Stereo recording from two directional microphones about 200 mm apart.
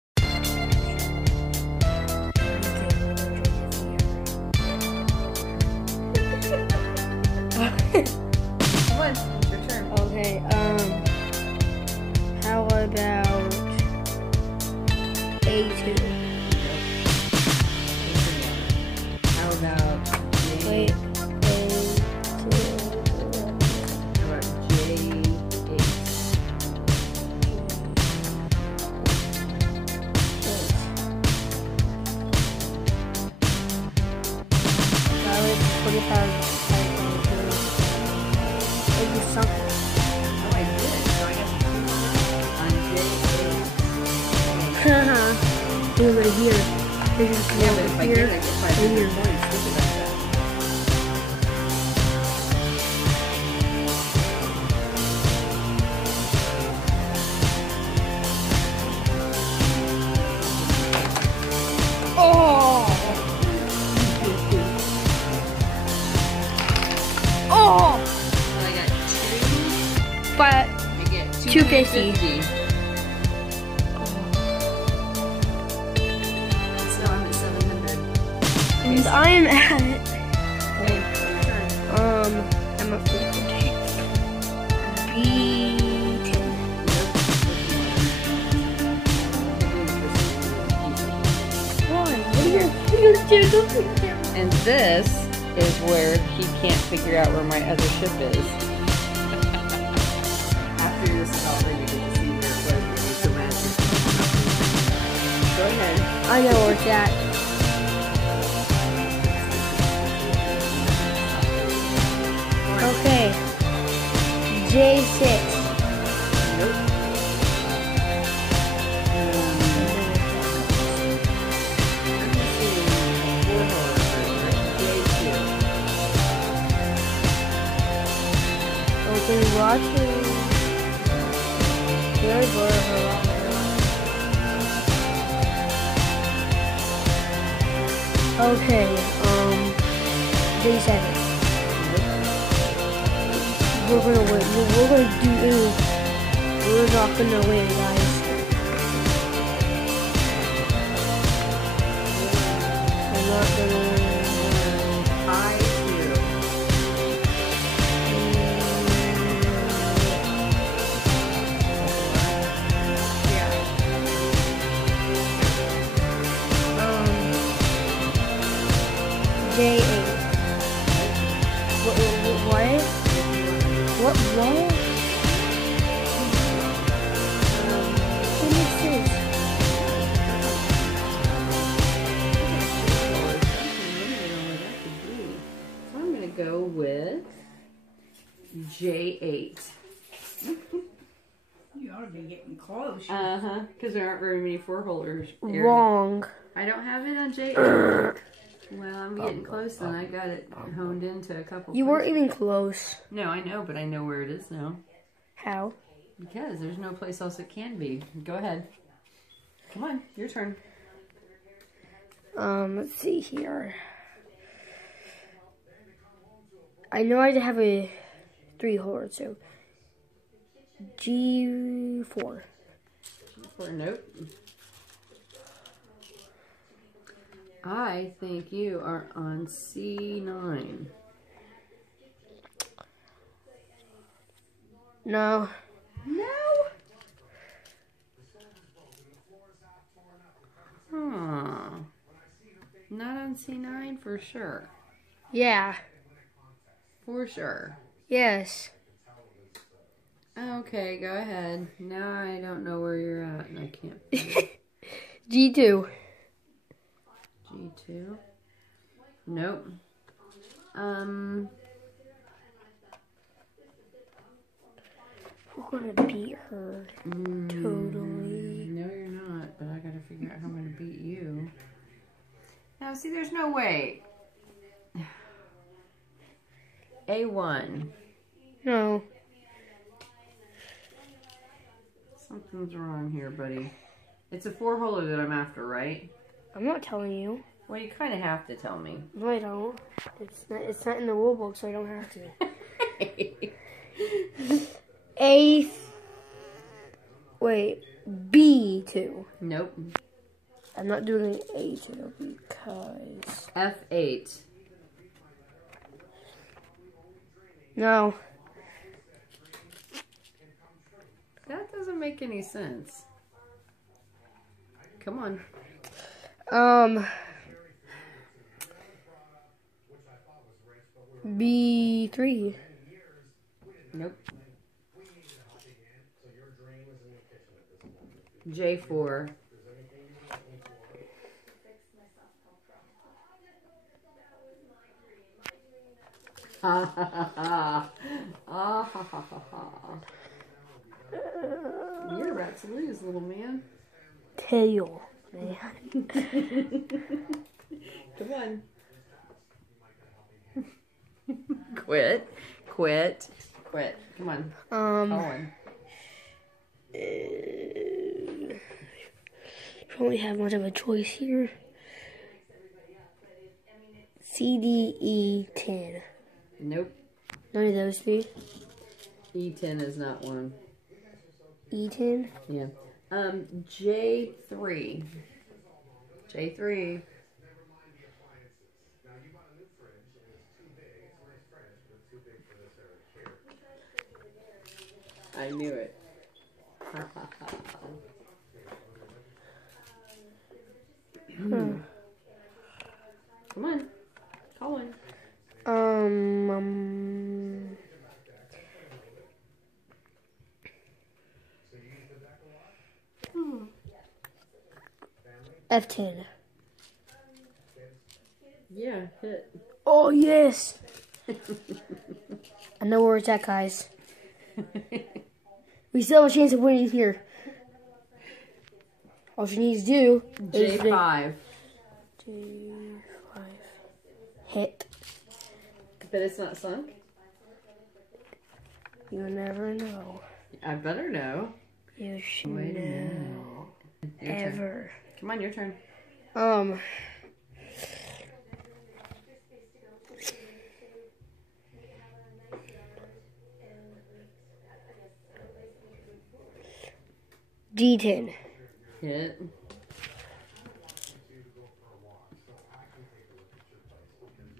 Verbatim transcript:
Come on, it's your turn. Okay, um, how about A two? How about Wait, A two? How about J eight? Valid forty-five. Something. Oh, I did. So I guess on J eight. Haha. Over here. There's just yeah, but if I get it, I get five hundred points. Think about that. Oh! Oh! But two fifty. So I'm at seven hundred. And I am at um I'm at four fifty. B ten. Why? And this is where he can't figure out where my other ship is. This is all that you get to see there, but it's a magic. Go ahead. I know where it's at. Okay. J six. Nope. Okay, watching. Very bored her off. Okay, um, J seven. We're gonna win. What we're gonna do is we're not gonna win, guys. I'm not gonna win. I do. J eight. What? What? What? What? Um, what is this? So I'm going to go with J eight. You ought to be getting close. Uh huh. Because there aren't very many four holders. Wrong. I don't have it on J eight. Well, I'm getting close and I got it honed into a couple. You weren't even close. No, I know, but I know where it is now. How? Because there's no place else it can be. Go ahead. Come on, your turn. Um, let's see here. I know I have a three holder, so G four. G four, nope. I think you are on C nine. No. No? Huh. Not on C nine for sure. Yeah. For sure. Yes. Okay, go ahead. Now I don't know where you're at and I can't find it. G two. G two? Nope. Um. We're gonna beat her. Mm, totally. No, you're not, but I gotta figure out how I'm gonna beat you. Now, see, there's no way. A one. No. Something's wrong here, buddy. It's a four-holer that I'm after, right? I'm not telling you. Well, you kind of have to tell me. No, I don't. It's not, it's not in the rule book, so I don't have to. A... Wait. B two. Nope. I'm not doing A two because... F eight. No. That doesn't make any sense. Come on. Um. B three. Nope. J four. Ha ha ha ha. Ah ha ha ha ha. You're about to lose, little man. Tail, man. Come on. Quit. Quit. Quit. Come on. Um. Call one. Uh, don't really have much of a choice here. C D E ten. Nope. None of those three. E ten is not one. E ten? Yeah. Um, J three. J three. I knew it. Ha ha ha. Hmm. Come on. Call one. Um, um. Hmm. F ten. Yeah, hit. Oh, yes. I know where it's at, guys. We still have a chance of winning here. All she needs to do is J five. J five. Hit. But it's not sunk? You never know. I better know. You should Wait know. Ever. Turn. Come on, your turn. Um. D ten. Hit.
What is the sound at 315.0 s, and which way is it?
Speech, 5° left (ahead or behind).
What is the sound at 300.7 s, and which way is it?
Speech, 15° right (ahead or behind).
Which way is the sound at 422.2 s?
20° right (ahead or behind).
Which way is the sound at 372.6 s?
30° left (ahead or behind).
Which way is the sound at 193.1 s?
20° left (ahead or behind).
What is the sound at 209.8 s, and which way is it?
Speech, 10° left (ahead or behind).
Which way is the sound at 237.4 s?
5° right (ahead or behind).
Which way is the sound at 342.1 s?
15° left (ahead or behind).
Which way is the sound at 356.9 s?
Centre (ahead or behind).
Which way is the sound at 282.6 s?
10° left (ahead or behind).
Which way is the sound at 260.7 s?
10° left (ahead or behind).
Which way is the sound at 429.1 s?
10° right (ahead or behind).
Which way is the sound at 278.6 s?
5° left (ahead or behind).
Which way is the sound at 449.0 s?
25° left (ahead or behind).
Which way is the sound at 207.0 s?
Centre (ahead or behind).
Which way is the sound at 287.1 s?
10° left (ahead or behind).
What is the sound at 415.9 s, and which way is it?
A woman's voice, 10° right (ahead or behind).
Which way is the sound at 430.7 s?
5° left (ahead or behind).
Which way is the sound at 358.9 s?
5° right (ahead or behind).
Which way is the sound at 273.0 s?
15° left (ahead or behind).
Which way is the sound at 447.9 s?
Centre (ahead or behind).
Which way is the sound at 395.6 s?
10° right (ahead or behind).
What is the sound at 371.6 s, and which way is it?
Speech, 20° right (ahead or behind).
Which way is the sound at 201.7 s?
15° right (ahead or behind).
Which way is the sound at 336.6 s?
10° left (ahead or behind).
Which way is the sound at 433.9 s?
5° left (ahead or behind).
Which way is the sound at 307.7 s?
10° right (ahead or behind).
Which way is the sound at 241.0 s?
5° right (ahead or behind).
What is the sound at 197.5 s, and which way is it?
Speech, 10° right (ahead or behind).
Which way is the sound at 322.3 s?
20° right (ahead or behind).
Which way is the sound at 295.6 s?
10° right (ahead or behind).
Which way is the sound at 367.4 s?
20° right (ahead or behind).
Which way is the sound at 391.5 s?
10° right (ahead or behind).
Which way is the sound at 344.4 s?
15° right (ahead or behind).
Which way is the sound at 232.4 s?
5° right (ahead or behind).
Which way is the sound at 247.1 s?
Centre (ahead or behind).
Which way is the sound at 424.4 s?
20° right (ahead or behind).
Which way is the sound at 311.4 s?
Centre (ahead or behind).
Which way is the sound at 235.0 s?
5° right (ahead or behind).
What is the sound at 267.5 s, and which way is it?
Music, centre (ahead or behind).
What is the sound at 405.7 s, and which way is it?
A woman's voice, 20° right (ahead or behind).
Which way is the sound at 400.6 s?
10° right (ahead or behind).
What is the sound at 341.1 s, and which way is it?
Dog, centre (ahead or behind).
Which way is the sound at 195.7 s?
10° right (ahead or behind).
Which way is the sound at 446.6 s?
5° left (ahead or behind).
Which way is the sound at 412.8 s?
20° right (ahead or behind).